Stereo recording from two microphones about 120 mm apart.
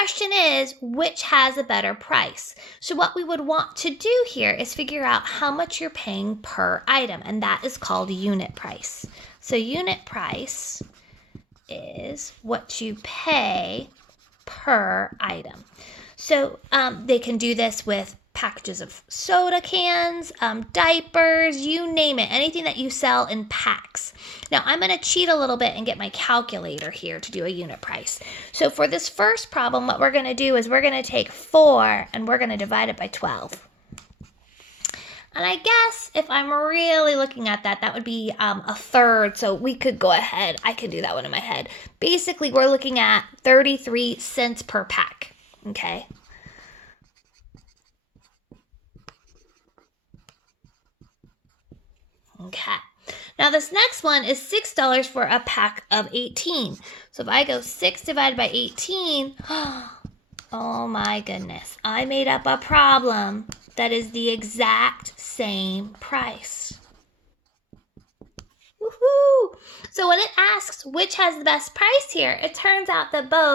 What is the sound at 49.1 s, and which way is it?
Writing, 40° left (ahead or behind).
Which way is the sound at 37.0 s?
Centre (ahead or behind).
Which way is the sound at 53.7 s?
5° right (ahead or behind).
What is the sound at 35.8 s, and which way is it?
Child singing, 40° left (ahead or behind).